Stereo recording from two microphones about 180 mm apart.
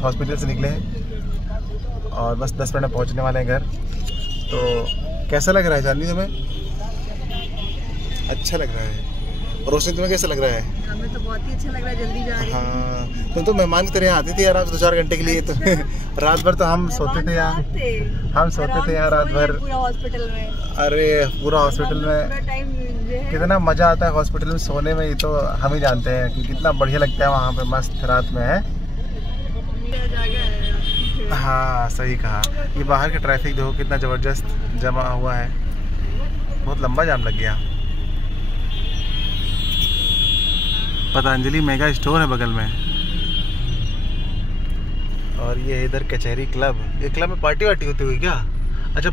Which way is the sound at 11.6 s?
20° right (ahead or behind).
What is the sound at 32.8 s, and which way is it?
A man's voice, 20° right (ahead or behind).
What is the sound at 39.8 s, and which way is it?
Vehicle, 65° right (ahead or behind).